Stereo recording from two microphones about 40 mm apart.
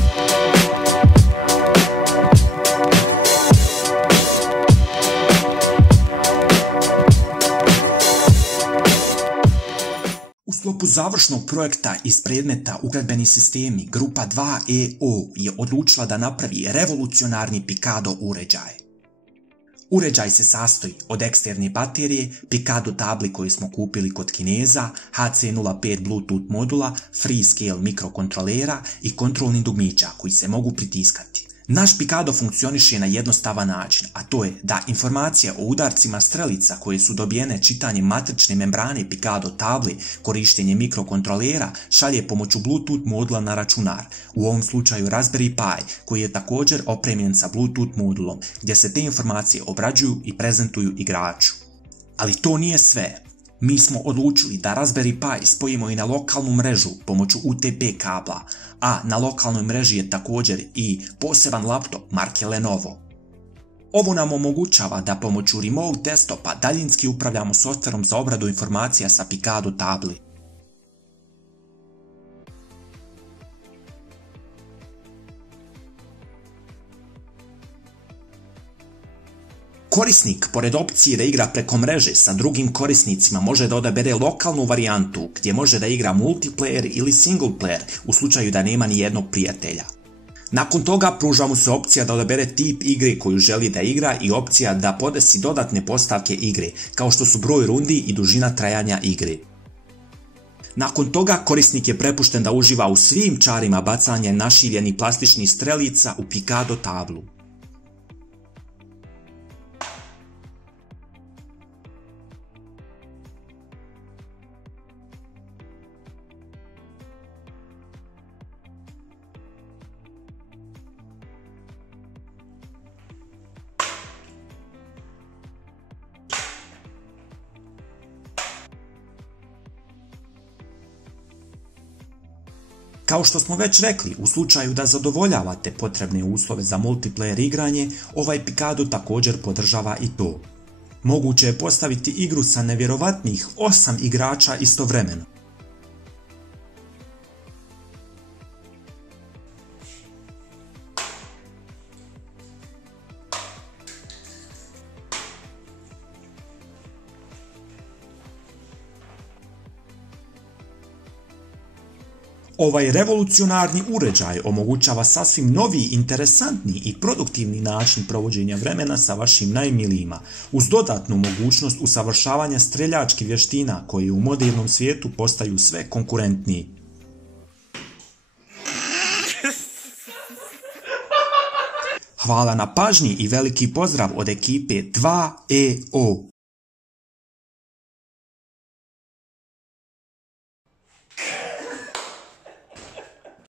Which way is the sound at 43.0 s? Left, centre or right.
Right.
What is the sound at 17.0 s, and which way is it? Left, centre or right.
Speech, right.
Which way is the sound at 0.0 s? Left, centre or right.
Centre.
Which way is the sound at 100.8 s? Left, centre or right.
Right.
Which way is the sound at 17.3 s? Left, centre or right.
Right.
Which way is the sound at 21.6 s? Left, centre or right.
Right.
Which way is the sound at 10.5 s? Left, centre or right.
Right.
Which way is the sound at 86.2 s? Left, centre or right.
Right.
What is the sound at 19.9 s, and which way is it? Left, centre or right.
Speech, right.